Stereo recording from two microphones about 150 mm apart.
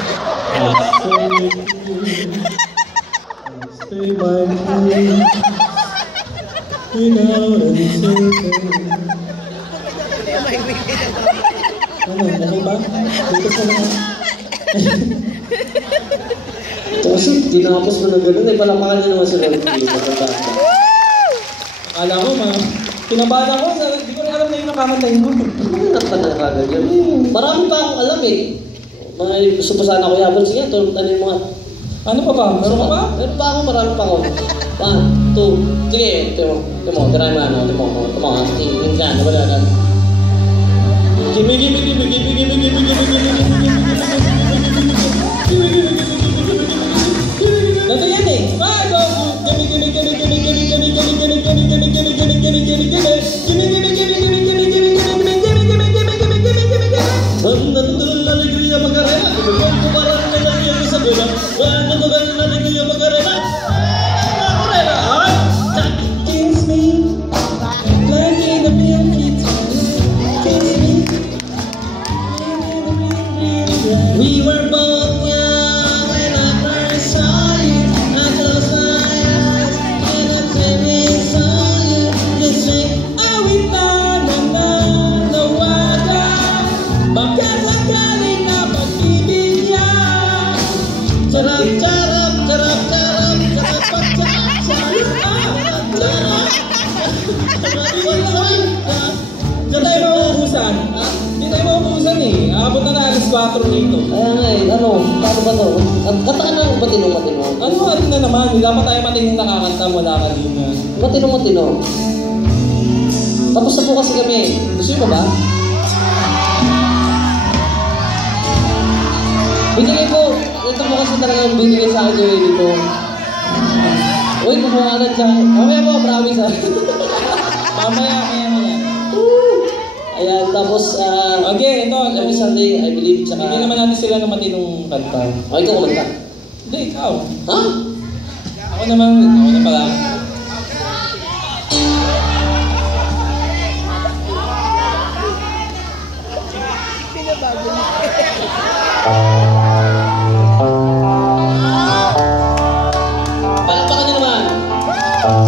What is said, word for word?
Stay by me without uncertainty. Ano, okay ba? Dito sa mga... Kasi tinapos mo na gano'n, eh palamakan na naman sa lalaki. Akala ko, mga... Pinabahan ako, hindi ko na alam na yung nakamatay mo. Ano na na kagad yun? Marami pa akong alam eh. Mga gusto pa sana ako yabal. Sige, tulog na yung mga... Ano pa ba? Meron pa ba? Meron pa ako, marami pa ako. One, two, sige. Timo, timo, tirahin mo ano, timo, timo, asking, minsan, wala na. Gimme, gimme, gimme, gimme, gimme, gimme, gimme, gimme, Ganto yan eh. Five, go, gimme, gimme, gimme, gimme, gimme, gimme, gimme, gimme, gimme, gimme, gimme, gimme, gimme, gimme, gimme, gimme, we were both young when I first saw you. I closed my eyes and I really saw you. You say, oh, we found another water. Pagkakakali na pag-ibig niya. Charap, charap, charap, charap, charap, charap, charap, charap. Hindi tayo mauubusan. Hindi tayo mauubusan eh. Abot na na alas kwatro nito. Kaya nga eh, ano, paano ba ito? Kataan na matinong matinong. Ano rin na naman, dapat tayo matinong nakakanta, wala ka din yan. Matinong matinong. Tapos na po kasi kami. Gusto mo ba? Binigay ko, ito po kasi talagang binigay sa akin yung dito. Uy, kumuha na siya. Mamaya po, promise ha. Mamaya, kaya mo yan. Ayan, tapos, uh, okay, ito, every Sunday, I believe, tsaka... Hindi naman natin sila ng matinong kanta. O, ikaw kumanta? Hindi, ikaw. Ha? Ako naman, ako na pala. Pinabago niya.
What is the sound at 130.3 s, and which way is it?
A man's voice, 35° left (ahead or behind).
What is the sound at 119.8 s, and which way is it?
A man's voice, 30° left (ahead or behind).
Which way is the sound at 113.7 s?
30° left (ahead or behind).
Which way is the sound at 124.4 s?
30° left (ahead or behind).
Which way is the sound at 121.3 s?
30° left (ahead or behind).